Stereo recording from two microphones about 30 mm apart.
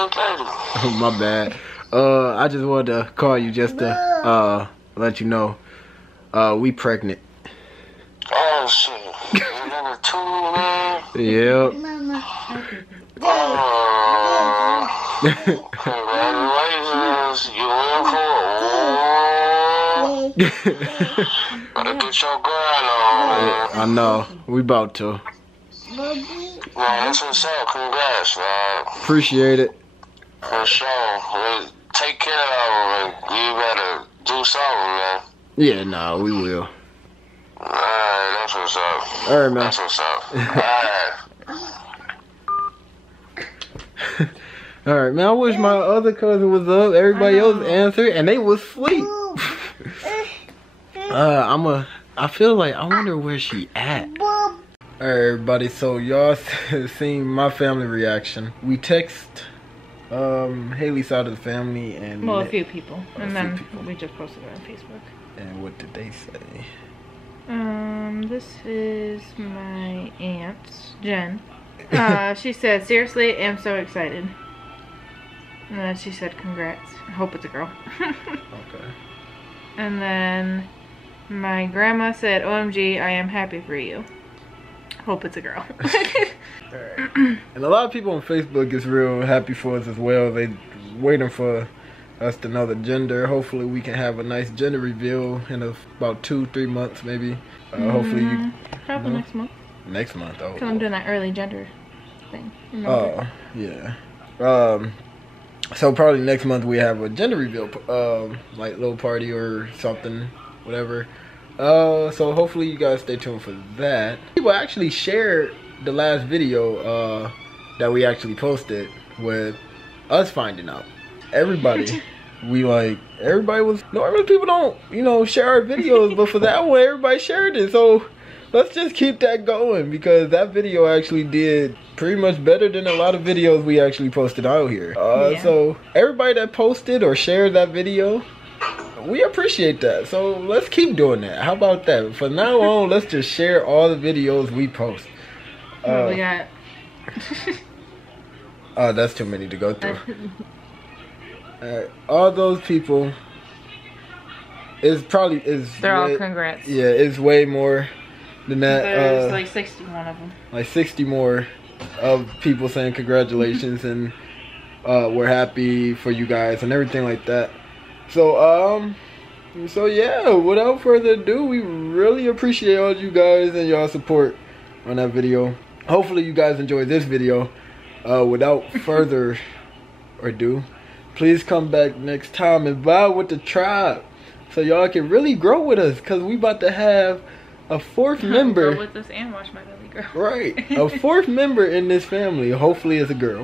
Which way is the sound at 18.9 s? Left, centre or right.
Left.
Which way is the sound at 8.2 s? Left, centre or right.
Left.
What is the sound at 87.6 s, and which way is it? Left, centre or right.
Speech, centre.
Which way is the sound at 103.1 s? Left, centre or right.
Right.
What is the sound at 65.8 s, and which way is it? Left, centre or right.
Speech, right.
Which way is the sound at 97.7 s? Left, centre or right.
Centre.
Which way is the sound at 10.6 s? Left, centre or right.
Left.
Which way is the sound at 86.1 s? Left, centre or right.
Centre.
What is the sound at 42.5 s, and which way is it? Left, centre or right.
Telephone dialing, left.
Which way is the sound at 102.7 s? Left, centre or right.
Centre.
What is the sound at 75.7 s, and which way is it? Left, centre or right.
A woman's voice, centre.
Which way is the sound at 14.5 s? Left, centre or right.
Left.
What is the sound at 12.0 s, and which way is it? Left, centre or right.
Speech, left.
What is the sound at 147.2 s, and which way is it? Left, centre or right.
Laughter, left.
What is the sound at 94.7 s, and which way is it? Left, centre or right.
Speech, centre.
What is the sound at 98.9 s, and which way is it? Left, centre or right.
A woman's voice, centre.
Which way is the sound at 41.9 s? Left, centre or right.
Centre.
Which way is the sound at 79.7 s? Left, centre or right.
Centre.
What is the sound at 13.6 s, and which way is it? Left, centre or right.
Speech, left.